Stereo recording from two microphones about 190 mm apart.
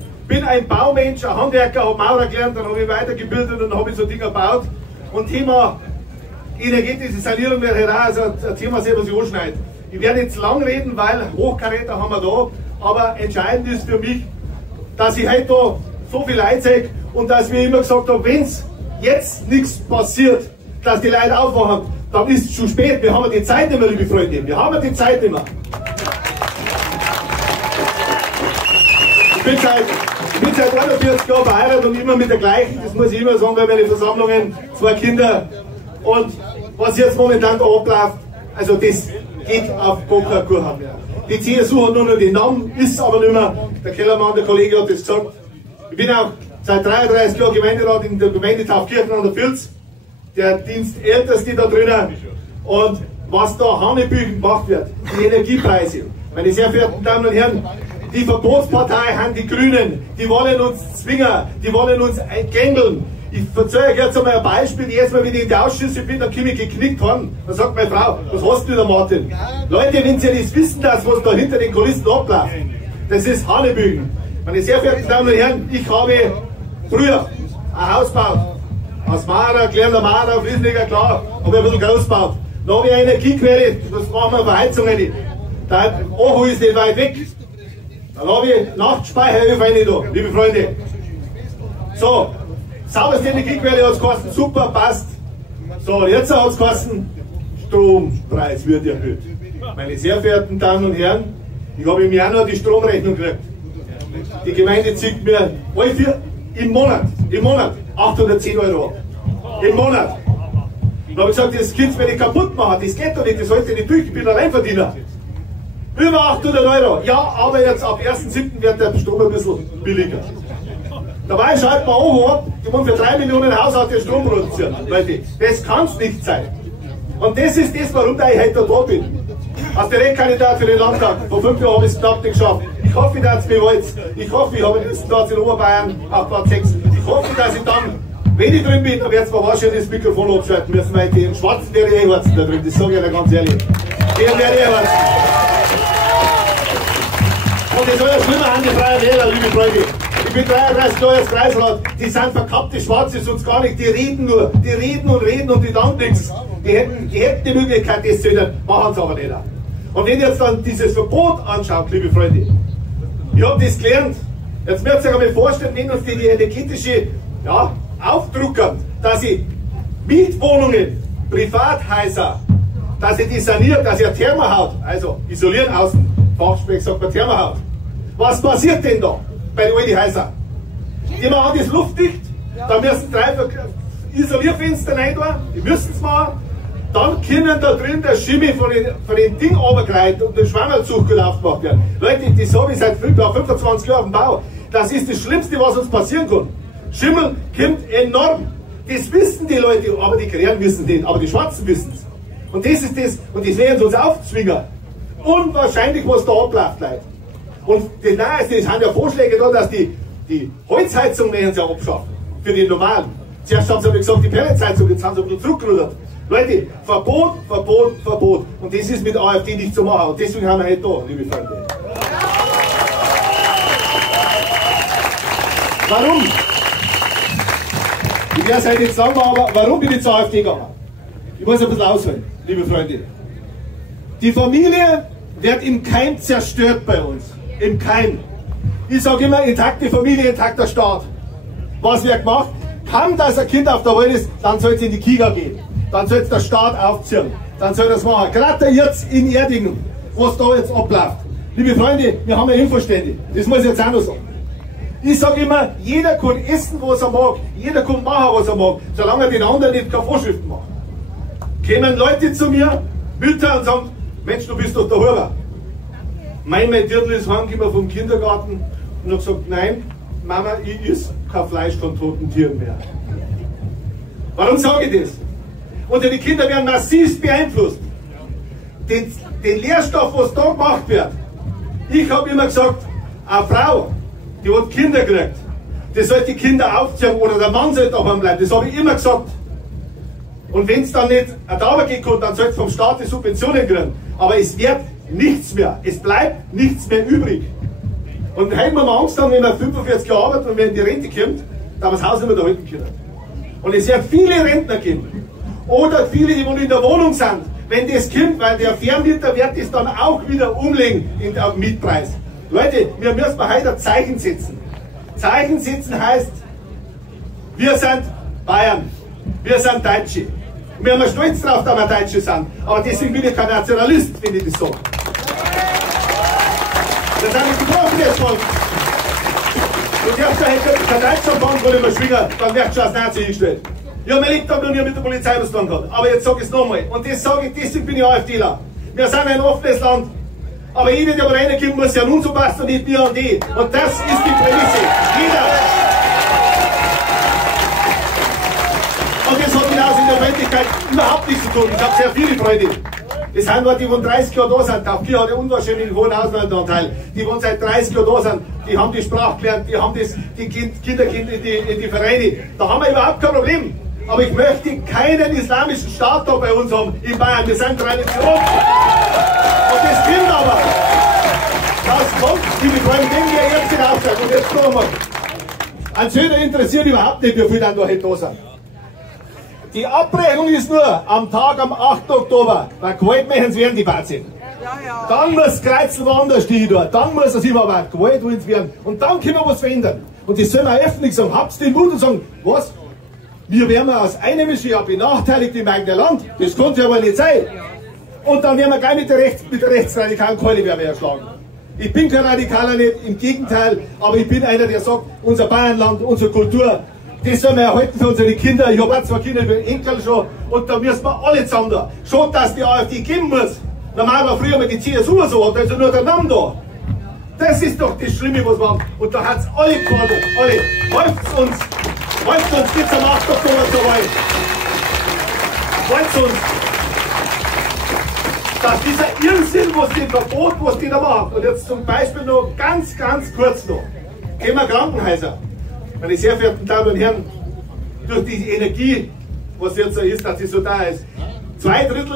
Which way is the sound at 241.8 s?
30° left (ahead or behind).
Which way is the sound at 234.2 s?
65° left (ahead or behind).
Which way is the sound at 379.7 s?
15° left (ahead or behind).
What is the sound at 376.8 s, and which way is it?
A man's voice, 50° right (ahead or behind).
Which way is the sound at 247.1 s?
60° left (ahead or behind).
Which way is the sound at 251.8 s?
55° left (ahead or behind).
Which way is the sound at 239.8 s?
45° left (ahead or behind).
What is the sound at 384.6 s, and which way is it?
Speech, centre (ahead or behind).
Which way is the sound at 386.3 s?
55° left (ahead or behind).